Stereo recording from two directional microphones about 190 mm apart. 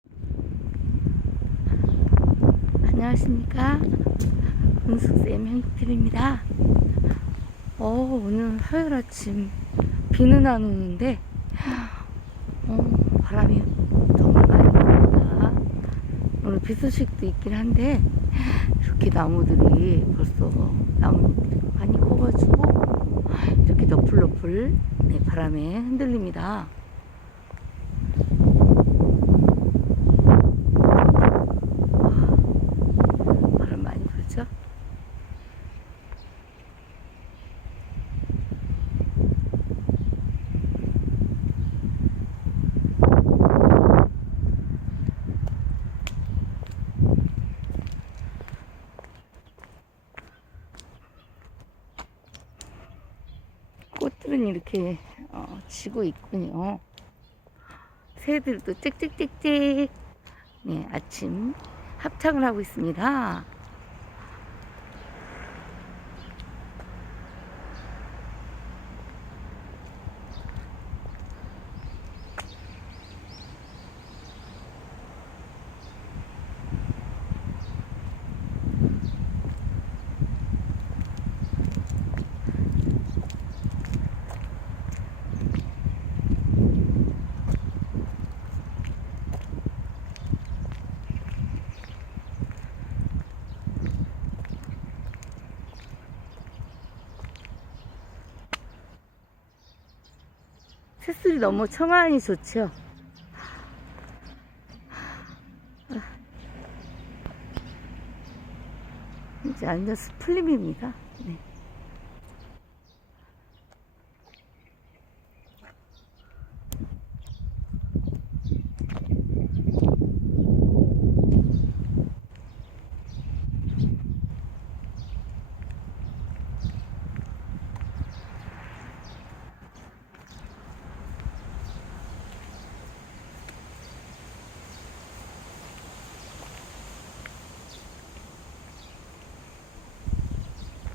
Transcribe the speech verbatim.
안녕하십니까, 은숙쌤 행복TV입니다. 어, 오늘 화요일 아침 비는 안 오는데 어, 바람이 정말 많이 붑니다. 오늘 비 소식도 있긴 한데 이렇게 나무들이 벌써 나뭇잎들이 많이 커가지고 이렇게 너풀너풀 네, 바람에 흔들립니다. 바람 많이 불죠? 꽃들은 이렇게 어, 지고 있군요. 새들도 짹짹짹짹 네, 아침 합창을 하고 있습니다. 새소리 너무 청아하니 좋죠. 이제 완전 스플림입니다. 네.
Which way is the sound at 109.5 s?
15° left (ahead or behind).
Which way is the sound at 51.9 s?
20° right (ahead or behind).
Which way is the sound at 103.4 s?
15° left (ahead or behind).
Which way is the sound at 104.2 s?
45° right (ahead or behind).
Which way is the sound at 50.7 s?
20° right (ahead or behind).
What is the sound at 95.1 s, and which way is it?
Clip-clop, 15° right (ahead or behind).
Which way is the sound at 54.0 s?
Centre (ahead or behind).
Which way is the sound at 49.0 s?
20° right (ahead or behind).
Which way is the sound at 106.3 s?
40° right (ahead or behind).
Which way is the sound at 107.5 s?
45° right (ahead or behind).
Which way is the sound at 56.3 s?
Centre (ahead or behind).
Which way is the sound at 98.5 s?
10° right (ahead or behind).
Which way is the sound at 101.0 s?
5° left (ahead or behind).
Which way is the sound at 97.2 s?
5° right (ahead or behind).